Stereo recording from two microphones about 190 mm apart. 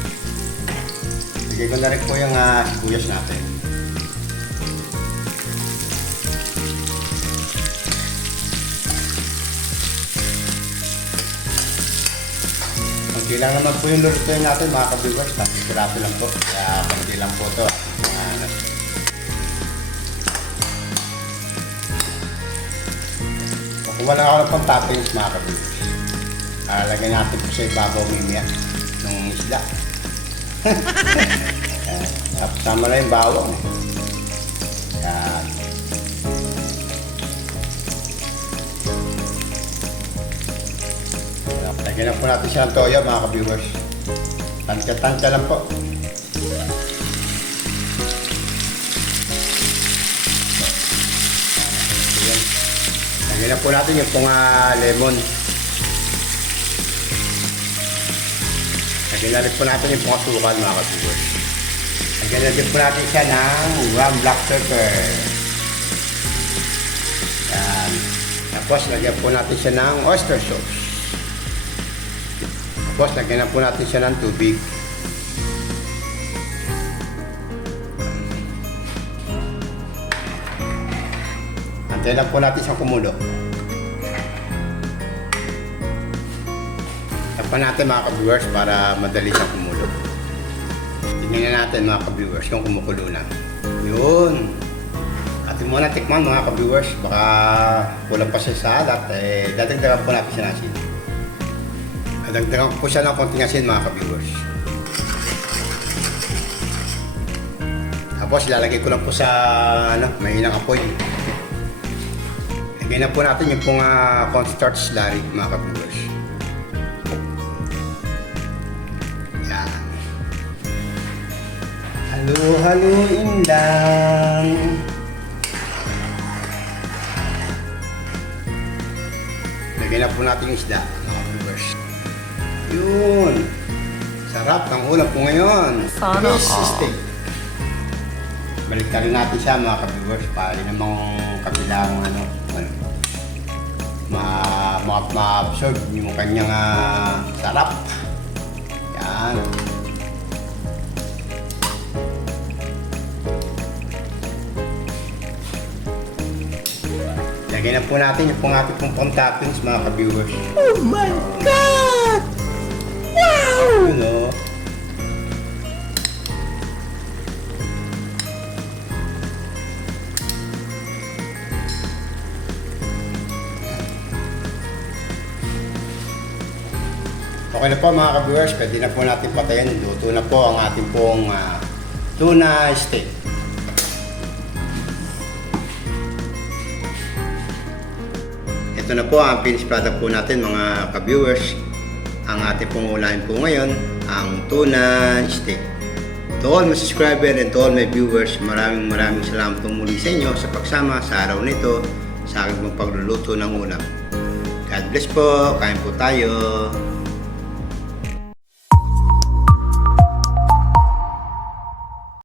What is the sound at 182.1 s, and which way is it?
A man's voice, 35° left (ahead or behind).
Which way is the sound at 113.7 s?
60° left (ahead or behind).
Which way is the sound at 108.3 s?
60° left (ahead or behind).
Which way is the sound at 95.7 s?
55° left (ahead or behind).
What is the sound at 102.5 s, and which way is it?
Speech, 60° left (ahead or behind).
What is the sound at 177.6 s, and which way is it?
A man's voice, 35° left (ahead or behind).